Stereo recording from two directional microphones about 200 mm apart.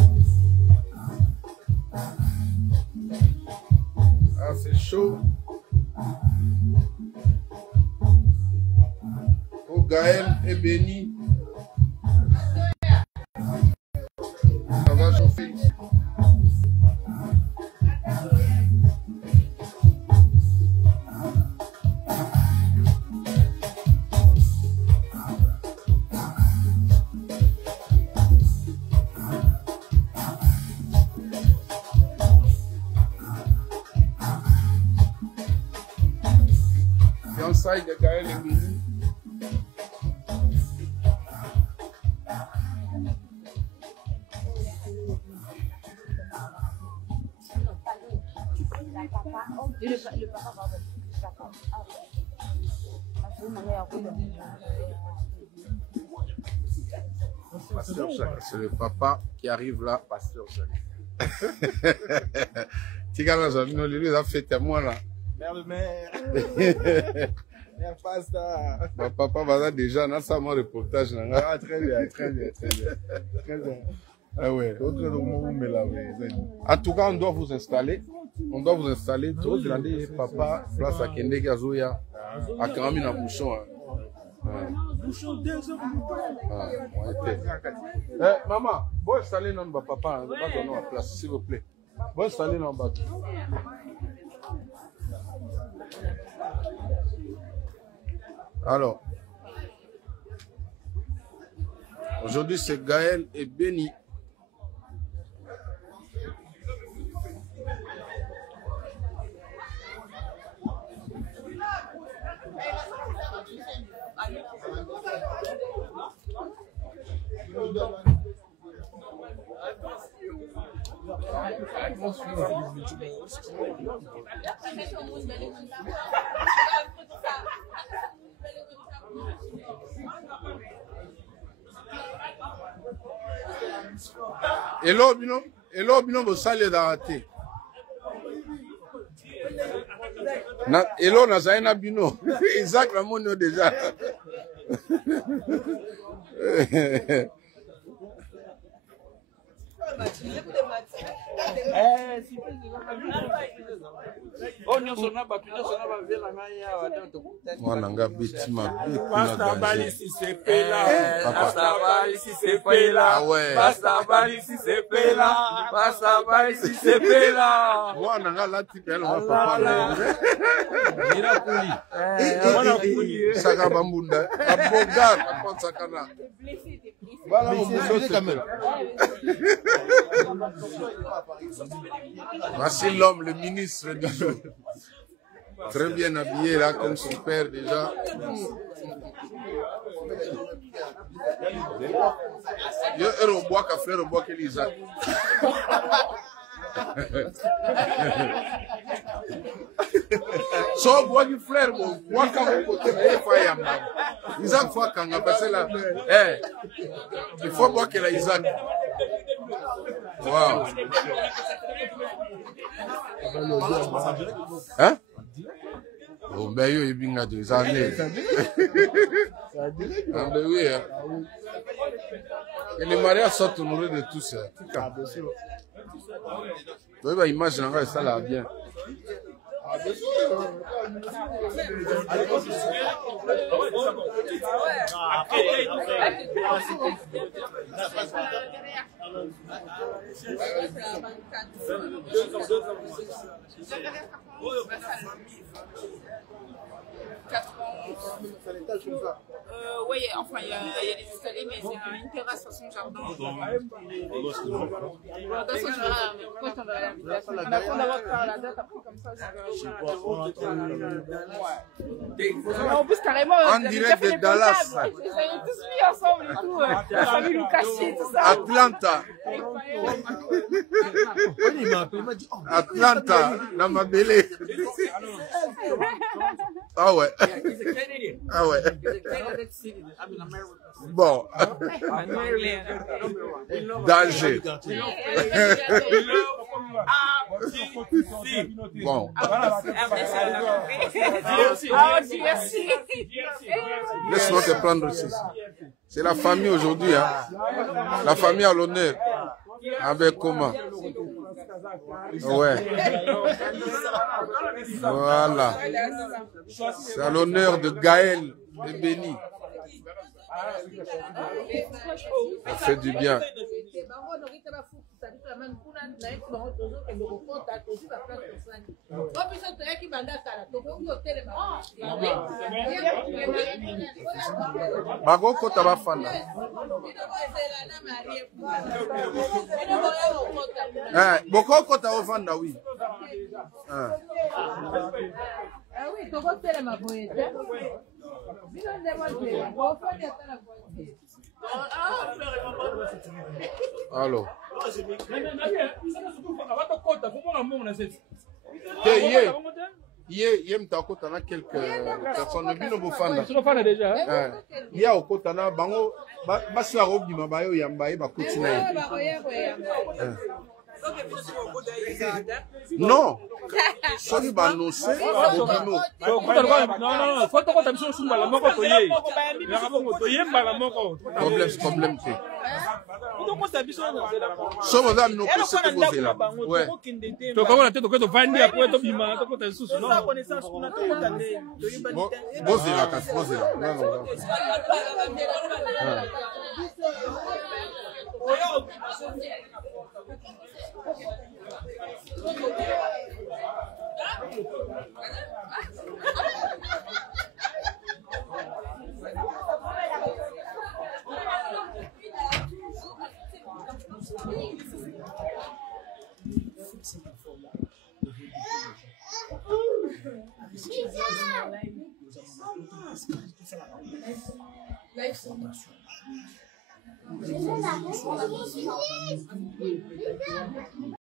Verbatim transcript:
Ah, c'est chaud. Oh, Gaël est béni. Ça va chauffer. Fiançailles de Gaël est béni. Le, le papa, pardon. D'accord. Ah oui. Pasteur Jacques, c'est le papa qui arrive là, Pasteur Jacques. Tu as vu, lui, a fait témoin là. Mère le maire. Mère pasteur. Ma papa va déjà dans sa mon reportage. Ah, très bien, très bien, très bien. Très bien. Ah ouais. En tout cas, on doit vous installer. On doit vous installer. Tous les années, papa, place à Kende Gazoya, à Karamina Bouchon. Bouchon, deux heures. Ah, on était. Eh, maman, bon installer notre papa. On va donner la place, s'il vous plaît. Bon installer notre bateau. Alors, aujourd'hui, c'est Gaël et Béni. Hello, bino. Hello, bino, vous salez d'arrêter. Hello, Nazaïna bino. Isaac Ramon déjà. Mwananga biti mabe. Pasta bali si se pela. Pasta bali si se pela. Pasta bali si se pela. Pasta bali si se pela. Mwananga lati pela papa na. Mira kuli. Mwana kuli. Saka bambunda. Abogar apanza kana. Voilà mon boulot caméra. Voici l'homme, le ministre du jour. Très bien habillé là, comme son père déjà. Yo era o boa café, o boa que ele Isaac. Só boa de fleur, bon, boa café côté ele foi yamba. Isaac foi kanga parce là. Eh. Il faut boire que la Isaac. Wow. Hein? Oh, ben yo, il binga de ça. Ah, ben oui, hein. Et les mariages sont honorés de tous. Tu vois, image n'a pas ça là bien. Euh, oui, enfin, il y, y a des escaliers, mais c'est une terrasse façon jardin. De toute façon, je verrai quand on verra l'invitation. On attend d'avoir la date, après comme ça, je verrai. En plus, carrément, en direct de Dallas. Ils avaient tous mis ensemble et tout. La famille Lucachi et tout ça. Atlanta. Atlanta, dans ma belle. Ah ouais. Ah ouais. Bon. Danger. Bon. Laisse-moi te prendre aussi. C'est la famille aujourd'hui, hein. La famille à l'honneur. Avec comment? Ouais. Voilà. C'est à l'honneur de Gaël et Béni. Ça fait du bien. Bagoko tabafana. Eh, bokoko tabafana oui. Ah. Ah oui, tu vas faire ma boîte. Allô. Yé, yé, yé, m'ta kota na quelques personnes. Bino bofanda. Déjà. Il y a au kota na bango, basi arobi mabayo yamba ba kotina. Non. Sorry, bah non, c'est non, non, non, faut que tu aies sur la mort toyé. Problème, problème, c'est. So, vous avez nos questions que vous là. Ouais. Tu comprends la tête que tu vas dire après tu bima, tu peux te soucier. Non. Vous là, vous là. Non, non, non.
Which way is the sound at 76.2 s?
Centre (ahead or behind).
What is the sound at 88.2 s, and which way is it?
A man's voice, 5° left (ahead or behind).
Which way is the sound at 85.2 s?
5° left (ahead or behind).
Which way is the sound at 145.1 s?
10° left (ahead or behind).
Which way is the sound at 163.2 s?
5° left (ahead or behind).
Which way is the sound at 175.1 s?
5° left (ahead or behind).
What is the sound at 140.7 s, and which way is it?
A man's voice, 10° left (ahead or behind).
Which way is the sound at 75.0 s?
40° left (ahead or behind).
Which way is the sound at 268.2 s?
Centre (ahead or behind).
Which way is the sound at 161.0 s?
25° left (ahead or behind).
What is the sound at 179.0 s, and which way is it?
A man's voice, 5° left (ahead or behind).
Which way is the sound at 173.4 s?
5° left (ahead or behind).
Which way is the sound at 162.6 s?
35° left (ahead or behind).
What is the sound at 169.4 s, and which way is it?
Speech, 10° left (ahead or behind).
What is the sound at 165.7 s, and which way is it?
A man's voice, 15° left (ahead or behind).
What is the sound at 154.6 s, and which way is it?
A man's voice, 5° left (ahead or behind).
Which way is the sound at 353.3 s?
40° left (ahead or behind).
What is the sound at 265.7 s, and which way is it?
Speech, 40° right (ahead or behind).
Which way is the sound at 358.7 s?
45° left (ahead or behind).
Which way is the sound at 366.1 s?
25° left (ahead or behind).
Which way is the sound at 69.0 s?
5° right (ahead or behind).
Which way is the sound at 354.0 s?
10° left (ahead or behind).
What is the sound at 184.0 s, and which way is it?
A man's voice, 40° left (ahead or behind).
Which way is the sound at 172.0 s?
45° left (ahead or behind).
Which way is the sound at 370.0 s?
25° right (ahead or behind).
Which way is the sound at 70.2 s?
5° right (ahead or behind).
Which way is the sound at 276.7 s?
Centre (ahead or behind).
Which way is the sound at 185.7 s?
5° left (ahead or behind).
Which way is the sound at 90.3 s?
15° left (ahead or behind).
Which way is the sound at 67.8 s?
40° left (ahead or behind).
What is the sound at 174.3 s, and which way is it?
A man's voice, 45° left (ahead or behind).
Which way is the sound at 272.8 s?
Centre (ahead or behind).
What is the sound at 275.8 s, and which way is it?
Speech, 40° right (ahead or behind).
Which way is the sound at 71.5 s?
45° left (ahead or behind).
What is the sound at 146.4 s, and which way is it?
A man's voice, 10° left (ahead or behind).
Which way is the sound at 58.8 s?
5° left (ahead or behind).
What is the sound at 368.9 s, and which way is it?
A man's voice, 40° left (ahead or behind).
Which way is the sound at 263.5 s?
Centre (ahead or behind).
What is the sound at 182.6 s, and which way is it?
A man's voice, 5° left (ahead or behind).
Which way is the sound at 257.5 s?
35° right (ahead or behind).